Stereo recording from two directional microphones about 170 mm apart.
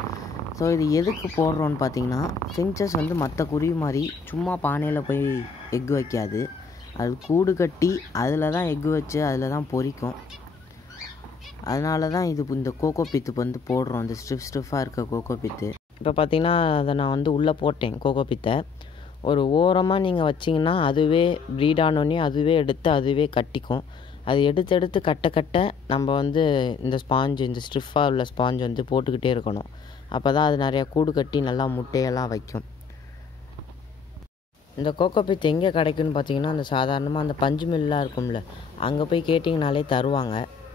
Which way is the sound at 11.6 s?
20° left (ahead or behind).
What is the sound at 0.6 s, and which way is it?
Speech, 20° left (ahead or behind).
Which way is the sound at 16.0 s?
35° left (ahead or behind).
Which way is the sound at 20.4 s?
30° left (ahead or behind).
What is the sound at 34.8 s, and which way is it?
Speech, 30° left (ahead or behind).